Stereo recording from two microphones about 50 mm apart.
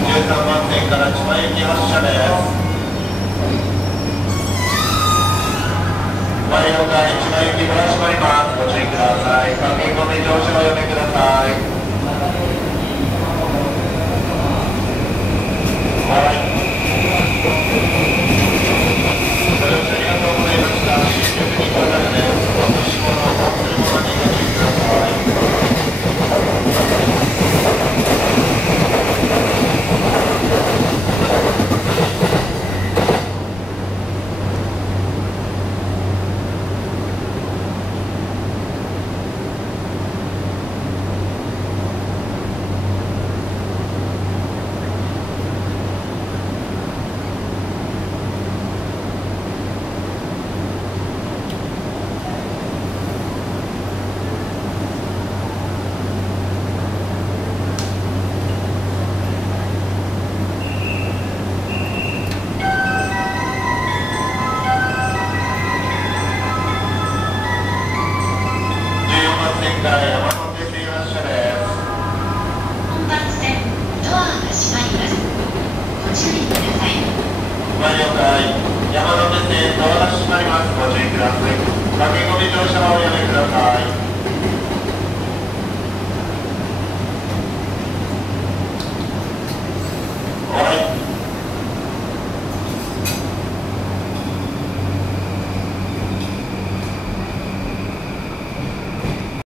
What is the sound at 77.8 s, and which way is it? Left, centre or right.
Vehicle, centre.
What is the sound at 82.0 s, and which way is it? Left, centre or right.
Vehicle, centre.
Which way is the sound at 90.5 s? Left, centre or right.
Centre.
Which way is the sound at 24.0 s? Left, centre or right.
Centre.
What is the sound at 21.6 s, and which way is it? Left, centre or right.
Train, centre.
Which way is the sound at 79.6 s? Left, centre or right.
Centre.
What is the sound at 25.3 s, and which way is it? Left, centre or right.
Train, left.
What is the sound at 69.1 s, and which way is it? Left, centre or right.
Music, centre.